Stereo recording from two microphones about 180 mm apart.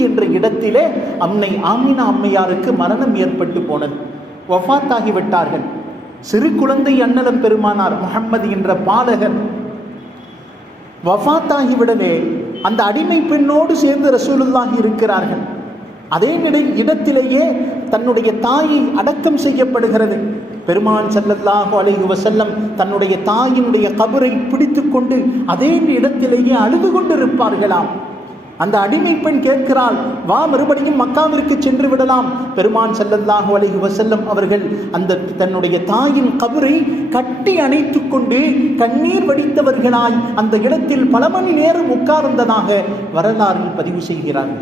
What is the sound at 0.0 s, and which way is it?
A man's voice, 20° right (ahead or behind).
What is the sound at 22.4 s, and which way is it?
A man's voice, 20° right (ahead or behind).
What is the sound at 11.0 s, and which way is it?
A man's voice, 20° right (ahead or behind).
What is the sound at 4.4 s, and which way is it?
A man's voice, 25° right (ahead or behind).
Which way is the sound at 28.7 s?
15° right (ahead or behind).